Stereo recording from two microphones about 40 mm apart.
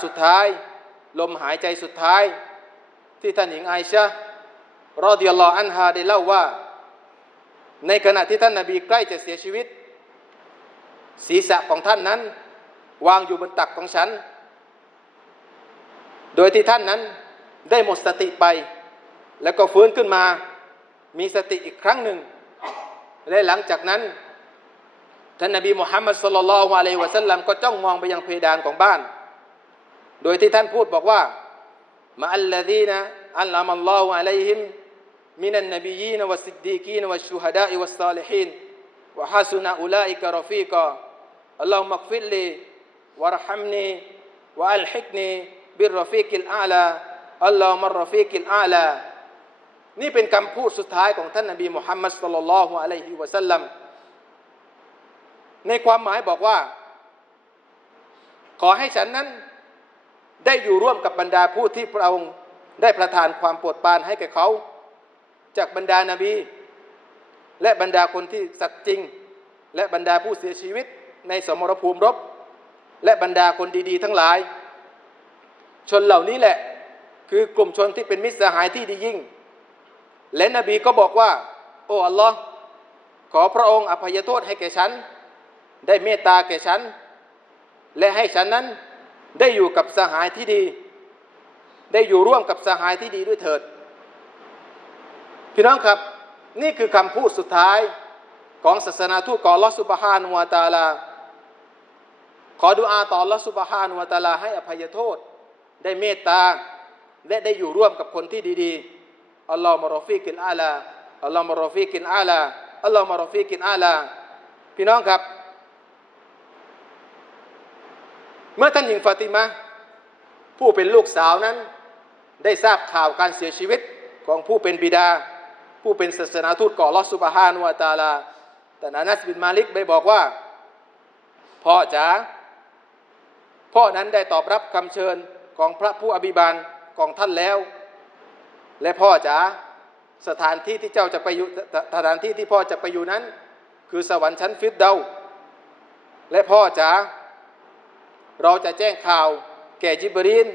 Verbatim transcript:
สุดท้ายลมหายใจสุดท้ายที่ท่านหญิงไอชะห์รอฎิยัลลอฮุอันฮาได้เล่าว่าในขณะที่ท่านนบีใกล้จะเสียชีวิตศีรษะของท่านนั้นวางอยู่บนตักของฉันโดยที่ท่านนั้นได้หมดสติไปแล้วก็ฟื้นขึ้นมามีสติอีกครั้งหนึ่งและหลังจากนั้นท่านนบีมุฮัมมัดศ็อลลัลลอฮุอะลัยฮิวะซัลลัมก็จ้องมองไปยังเพดานของบ้านโดยที่ท่านพูดบอกว่ามะอัลลซีนะอัลลัมัลลอฮุอะลัยฮิมมินันนบียีนวัสซิดดีกีนวัชชุฮดาอิวัสศอลิฮีนวะฮะซุนะอุลาอิกะรอฟีกะอัลลอฮุมัฆฟิรลีวะรฮัมนีวะอัลฮิกนีบิรรอฟีกิลอาลาอัลลอฮุมัรรอฟีกิลอาลานี่เป็นคำพูดสุดท้ายของท่านนบีมุฮัมมัดศ็อลลัลลอฮุอะลัยฮิวะซัลลัมในความหมายบอกว่าขอให้ฉันนั้นได้อยู่ร่วมกับบรรดาผู้ที่พระองค์ได้ประทานความโปรดปรานให้แก่เขาจากบรรดานบีและบรรดาคนที่สัตย์จริงและบรรดาผู้เสียชีวิตในสมรภูมิรบและบรรดาคนดีๆทั้งหลายชนเหล่านี้แหละคือกลุ่มชนที่เป็นมิตรสหายที่ดียิ่งและนบีก็บอกว่าโอ้อัลลอฮ์ขอพระองค์อภัยโทษให้แก่ฉันได้เมตตาแก่ฉันและให้ฉันนั้นได้อยู่กับสหายที่ดีได้อยู่ร่วมกับสหายที่ดีด้วยเถิดพี่น้องครับนี่คือคำพูดสุดท้ายของศาสนาทูตของอัลเลาะห์ซุบฮานะฮูวะตะอาลาขอดุอาต่ออัลเลาะห์ซุบฮานะฮูวะตะอาลาให้อภัยโทษได้เมตตาและได้อยู่ร่วมกับคนที่ดีๆอัลลอฮุมะรอฟีกิลอาลาอัลลอฮุมะรอฟีกิลอาลาอัลลอฮุมะรอฟีกิลอาลาพี่น้องครับเมื่อท่านหญิงฟาติมะห์ผู้เป็นลูกสาวนั้นได้ทราบข่าวการเสียชีวิตของผู้เป็นบิดาผู้เป็นศาสนาทูตของอัลเลาะห์ซุบฮานะฮูวะตะอาลาแต่อานัสบินมาลิกได้บอกว่าพ่อจ๋าพ่อนั้นได้ตอบรับคำเชิญของพระผู้อภิบาลของท่านแล้วและพ่อจ๋าสถานที่ที่เจ้าจะไปอยู่สถานที่ที่พ่อจะไปอยู่นั้นคือสวรรค์ชั้นฟิรเดาส์และพ่อจ๋าเราจะแจ้งข่าวแก่ญิบรีล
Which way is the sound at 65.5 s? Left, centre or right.
Right.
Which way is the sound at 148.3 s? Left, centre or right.
Right.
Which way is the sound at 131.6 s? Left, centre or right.
Right.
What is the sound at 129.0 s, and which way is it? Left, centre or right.
A man's voice, right.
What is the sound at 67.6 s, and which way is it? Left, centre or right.
A man's voice, right.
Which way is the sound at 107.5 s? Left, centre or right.
Right.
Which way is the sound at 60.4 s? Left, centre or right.
Right.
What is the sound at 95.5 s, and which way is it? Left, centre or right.
A man's voice, right.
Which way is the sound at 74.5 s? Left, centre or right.
Centre.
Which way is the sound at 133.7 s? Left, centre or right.
Right.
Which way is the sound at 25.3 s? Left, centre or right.
Right.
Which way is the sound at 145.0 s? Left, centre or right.
Centre.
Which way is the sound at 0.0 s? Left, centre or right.
Right.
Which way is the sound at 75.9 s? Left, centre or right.
Right.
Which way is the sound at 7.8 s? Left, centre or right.
Right.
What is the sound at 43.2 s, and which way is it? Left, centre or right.
A man's voice, right.